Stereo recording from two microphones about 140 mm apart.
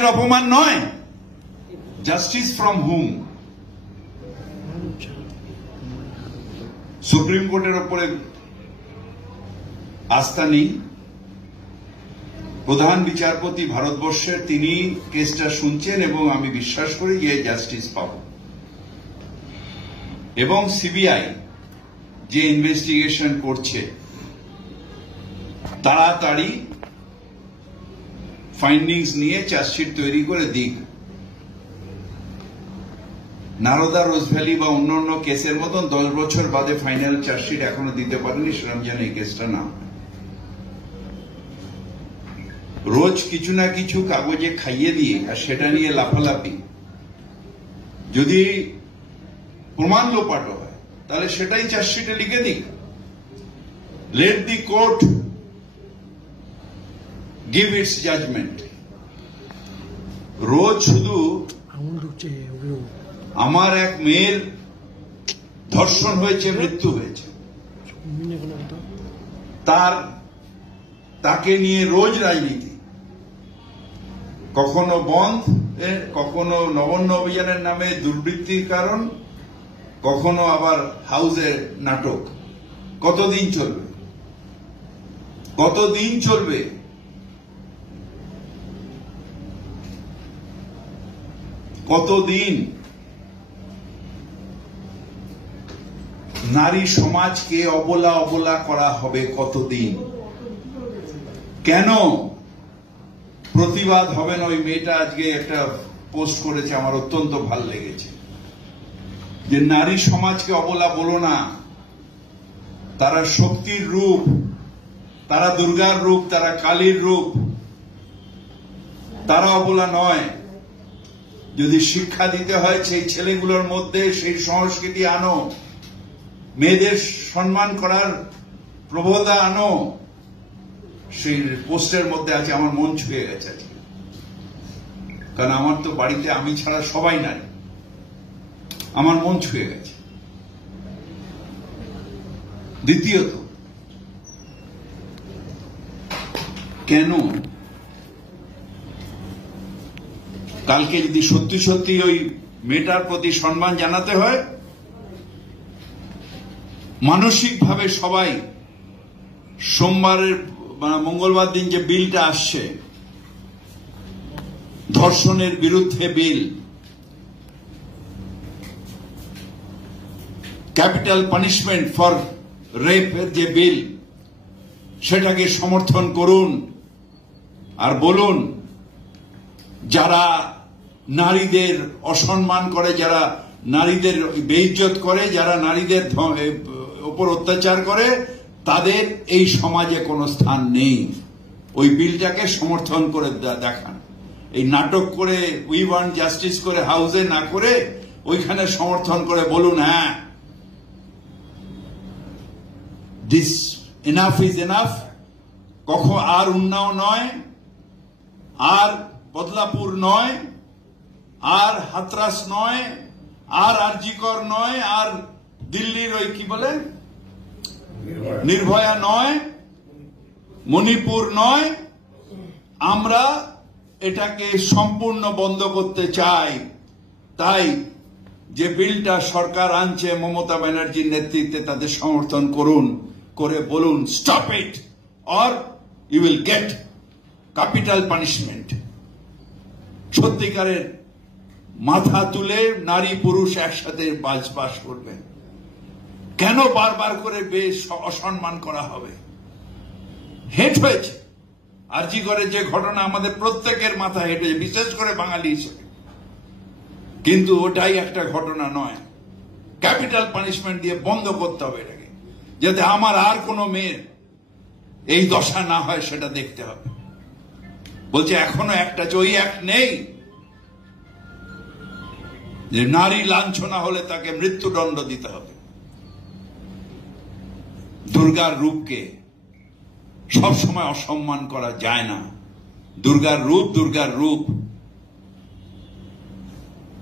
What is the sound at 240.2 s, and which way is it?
A man's voice, 55° left (ahead or behind).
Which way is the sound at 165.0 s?
50° left (ahead or behind).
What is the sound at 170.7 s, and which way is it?
A man's voice, 50° left (ahead or behind).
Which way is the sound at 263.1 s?
60° left (ahead or behind).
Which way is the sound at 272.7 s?
60° left (ahead or behind).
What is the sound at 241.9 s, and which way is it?
A man's voice, 55° left (ahead or behind).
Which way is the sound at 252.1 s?
60° left (ahead or behind).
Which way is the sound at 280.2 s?
60° left (ahead or behind).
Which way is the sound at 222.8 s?
50° left (ahead or behind).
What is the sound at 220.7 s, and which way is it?
A man's voice, 55° left (ahead or behind).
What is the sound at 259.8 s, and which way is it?
A man's voice, 60° left (ahead or behind).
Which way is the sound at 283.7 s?
60° left (ahead or behind).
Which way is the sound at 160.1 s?
55° left (ahead or behind).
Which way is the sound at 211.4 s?
50° left (ahead or behind).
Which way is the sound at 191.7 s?
50° left (ahead or behind).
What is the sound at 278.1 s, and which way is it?
A man's voice, 55° left (ahead or behind).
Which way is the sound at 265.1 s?
60° left (ahead or behind).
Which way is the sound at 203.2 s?
50° left (ahead or behind).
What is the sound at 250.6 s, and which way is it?
A man's voice, 55° left (ahead or behind).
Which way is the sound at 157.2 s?
55° left (ahead or behind).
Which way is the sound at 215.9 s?
55° left (ahead or behind).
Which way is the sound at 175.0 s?
50° left (ahead or behind).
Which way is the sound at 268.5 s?
60° left (ahead or behind).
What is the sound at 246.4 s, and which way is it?
A man's voice, 55° left (ahead or behind).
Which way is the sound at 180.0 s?
55° left (ahead or behind).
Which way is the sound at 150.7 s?
55° left (ahead or behind).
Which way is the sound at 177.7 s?
55° left (ahead or behind).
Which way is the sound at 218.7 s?
55° left (ahead or behind).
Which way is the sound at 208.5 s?
50° left (ahead or behind).